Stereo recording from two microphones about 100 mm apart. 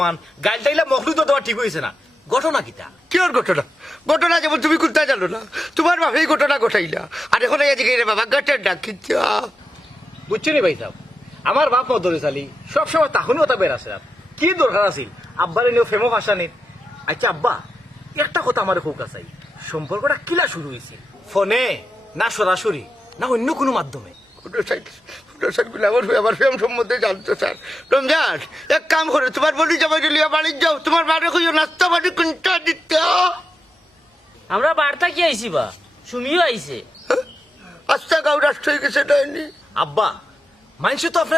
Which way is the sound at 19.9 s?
20° right (ahead or behind).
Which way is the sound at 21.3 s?
Centre (ahead or behind).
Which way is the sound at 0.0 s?
Centre (ahead or behind).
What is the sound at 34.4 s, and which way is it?
A man's voice, centre (ahead or behind).